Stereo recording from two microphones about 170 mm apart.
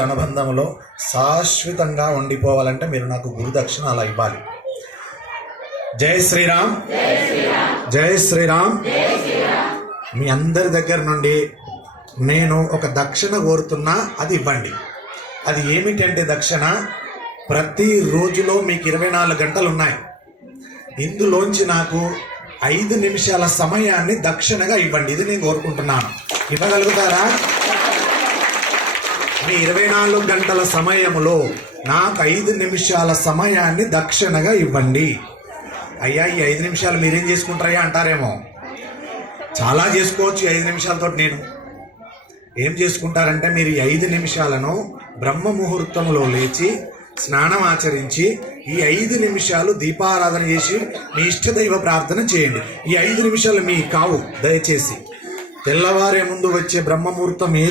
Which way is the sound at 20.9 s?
25° right (ahead or behind).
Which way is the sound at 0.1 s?
30° right (ahead or behind).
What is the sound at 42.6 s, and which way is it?
A man's voice, 30° right (ahead or behind).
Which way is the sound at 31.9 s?
30° right (ahead or behind).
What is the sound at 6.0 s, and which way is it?
Speech, 40° right (ahead or behind).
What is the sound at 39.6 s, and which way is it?
A man's voice, 30° right (ahead or behind).